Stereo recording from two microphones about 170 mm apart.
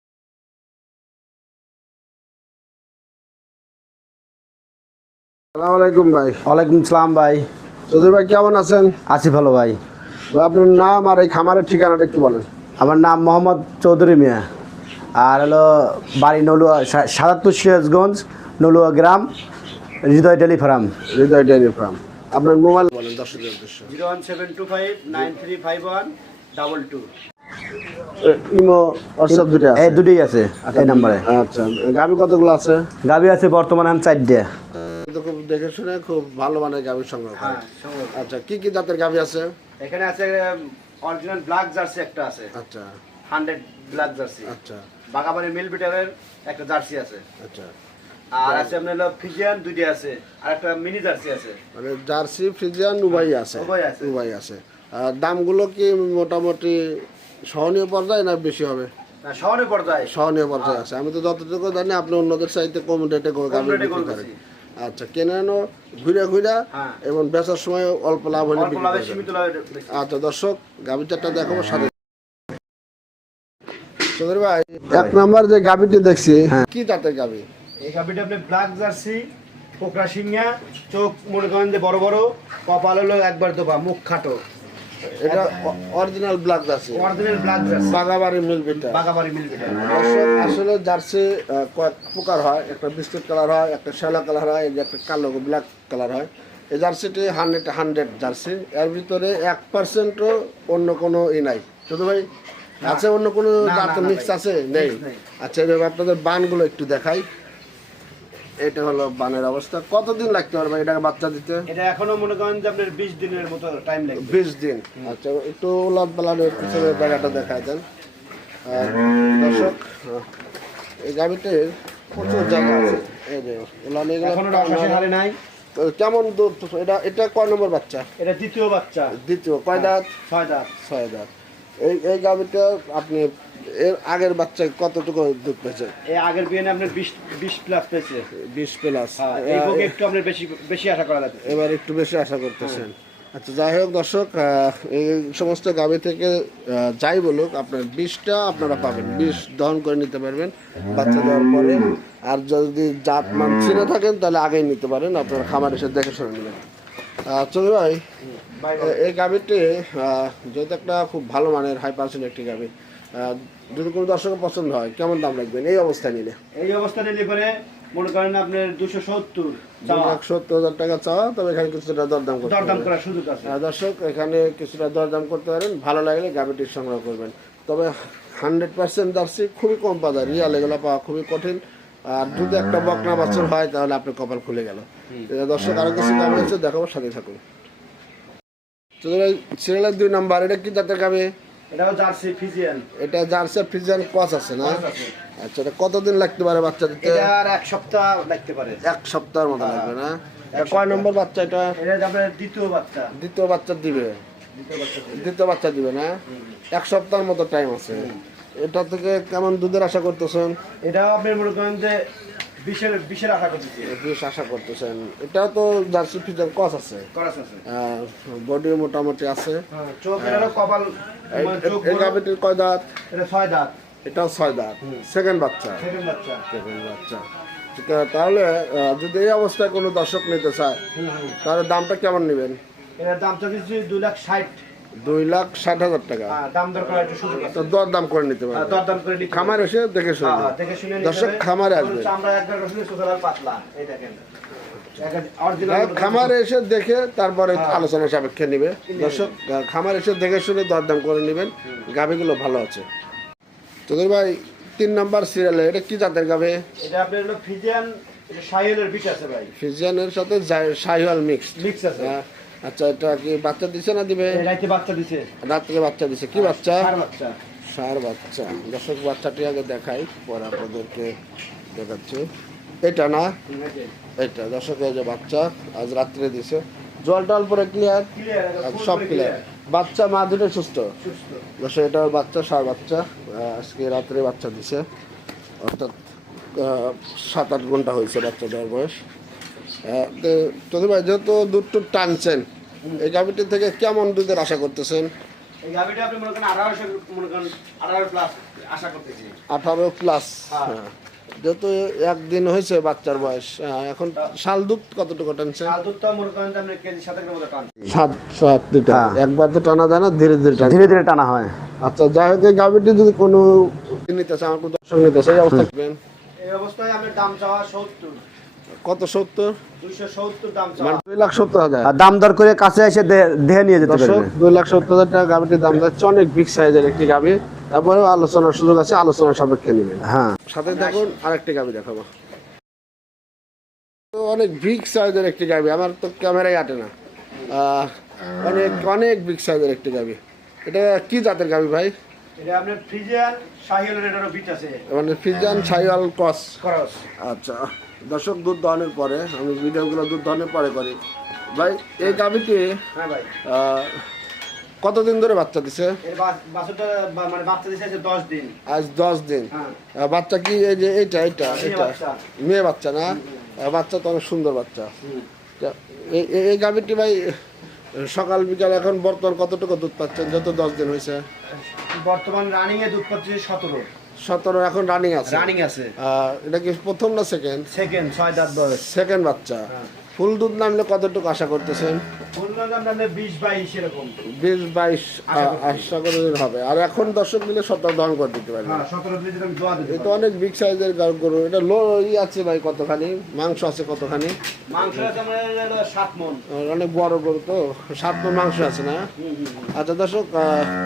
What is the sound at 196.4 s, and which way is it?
A man's voice, centre (ahead or behind).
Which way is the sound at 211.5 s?
70° right (ahead or behind).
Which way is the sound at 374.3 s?
5° left (ahead or behind).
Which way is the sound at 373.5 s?
90° right.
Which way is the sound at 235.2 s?
10° left (ahead or behind).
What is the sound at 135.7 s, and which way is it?
Speech, 55° left (ahead or behind).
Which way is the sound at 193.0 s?
10° right (ahead or behind).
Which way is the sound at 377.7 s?
90° right.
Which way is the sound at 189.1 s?
10° right (ahead or behind).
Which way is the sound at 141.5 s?
15° right (ahead or behind).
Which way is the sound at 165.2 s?
20° left (ahead or behind).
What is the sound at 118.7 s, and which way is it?
Speech, 5° left (ahead or behind).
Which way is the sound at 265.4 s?
5° right (ahead or behind).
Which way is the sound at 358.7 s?
10° right (ahead or behind).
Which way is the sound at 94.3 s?
20° left (ahead or behind).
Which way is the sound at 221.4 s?
15° left (ahead or behind).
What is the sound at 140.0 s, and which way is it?
Speech, 45° left (ahead or behind).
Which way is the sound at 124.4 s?
50° left (ahead or behind).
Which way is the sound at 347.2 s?
10° left (ahead or behind).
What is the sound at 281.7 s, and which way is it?
Speech, 10° left (ahead or behind).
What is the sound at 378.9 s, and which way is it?
Speech, 5° left (ahead or behind).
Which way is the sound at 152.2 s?
20° right (ahead or behind).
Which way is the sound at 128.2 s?
45° left (ahead or behind).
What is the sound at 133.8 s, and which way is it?
Speech, 5° right (ahead or behind).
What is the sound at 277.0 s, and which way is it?
Speech, 15° left (ahead or behind).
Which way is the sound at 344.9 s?
10° right (ahead or behind).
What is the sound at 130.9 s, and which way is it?
Speech, 5° left (ahead or behind).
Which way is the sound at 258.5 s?
35° left (ahead or behind).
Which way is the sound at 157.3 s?
Centre (ahead or behind).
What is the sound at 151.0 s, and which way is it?
Speech, 15° right (ahead or behind).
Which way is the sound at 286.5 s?
30° right (ahead or behind).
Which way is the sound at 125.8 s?
Centre (ahead or behind).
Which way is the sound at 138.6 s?
10° right (ahead or behind).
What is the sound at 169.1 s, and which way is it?
Speech, 45° left (ahead or behind).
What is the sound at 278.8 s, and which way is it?
Speech, 5° left (ahead or behind).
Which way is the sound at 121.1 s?
5° left (ahead or behind).